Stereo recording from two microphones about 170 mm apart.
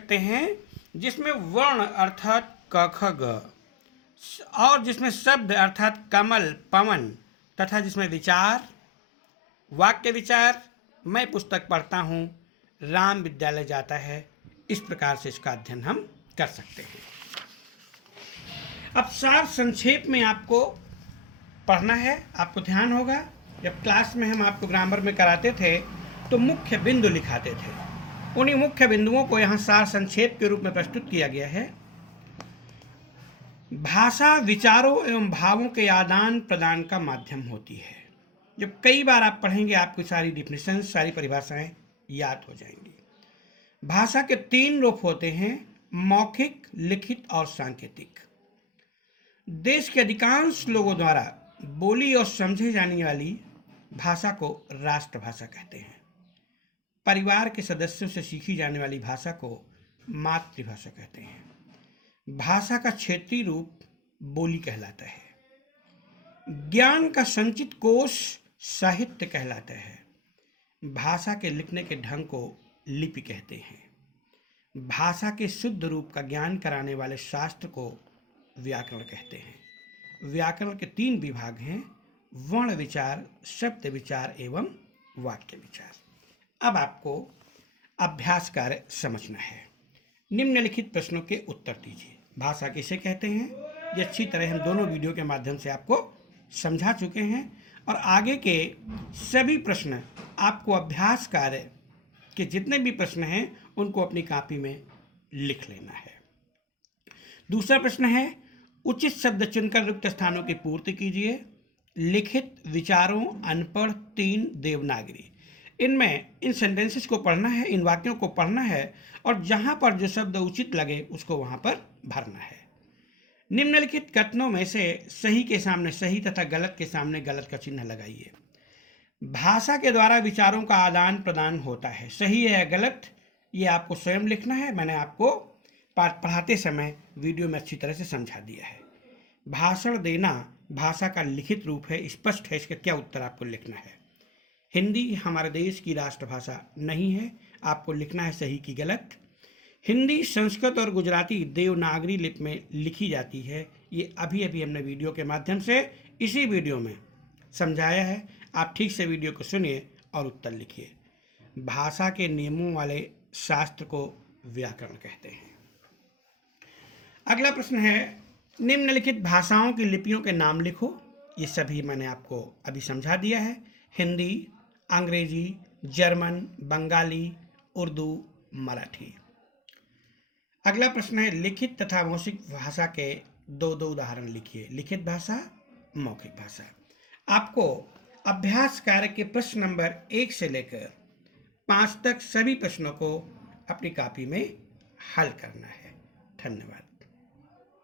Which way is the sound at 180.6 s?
55° left (ahead or behind).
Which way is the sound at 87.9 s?
55° left (ahead or behind).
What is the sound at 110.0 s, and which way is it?
Speech, 50° left (ahead or behind).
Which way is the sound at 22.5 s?
80° left.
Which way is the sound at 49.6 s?
60° left (ahead or behind).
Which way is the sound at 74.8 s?
50° left (ahead or behind).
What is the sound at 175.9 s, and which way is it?
Speech, 45° left (ahead or behind).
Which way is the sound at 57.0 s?
60° left (ahead or behind).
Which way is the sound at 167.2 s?
55° left (ahead or behind).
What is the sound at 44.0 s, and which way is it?
Speech, 60° left (ahead or behind).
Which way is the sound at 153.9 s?
45° left (ahead or behind).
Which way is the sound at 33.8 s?
60° left (ahead or behind).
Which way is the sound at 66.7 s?
60° left (ahead or behind).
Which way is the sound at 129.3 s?
50° left (ahead or behind).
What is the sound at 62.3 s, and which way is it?
Speech, 55° left (ahead or behind).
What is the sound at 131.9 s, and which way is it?
Speech, 45° left (ahead or behind).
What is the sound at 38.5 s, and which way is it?
Speech, 55° left (ahead or behind).